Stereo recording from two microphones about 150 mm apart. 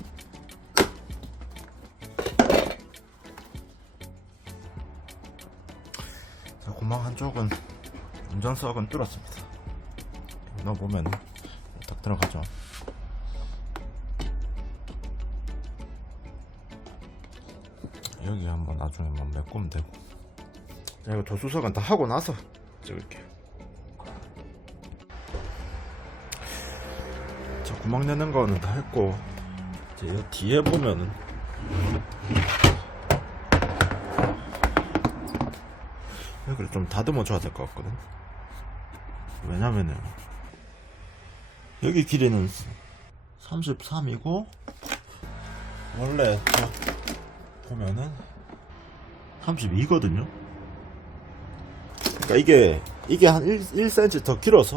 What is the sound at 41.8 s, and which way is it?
A man's voice, 45° right (ahead or behind).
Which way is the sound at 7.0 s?
30° left (ahead or behind).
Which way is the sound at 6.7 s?
25° left (ahead or behind).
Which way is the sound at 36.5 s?
10° right (ahead or behind).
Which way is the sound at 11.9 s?
35° left (ahead or behind).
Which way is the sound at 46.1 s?
55° right (ahead or behind).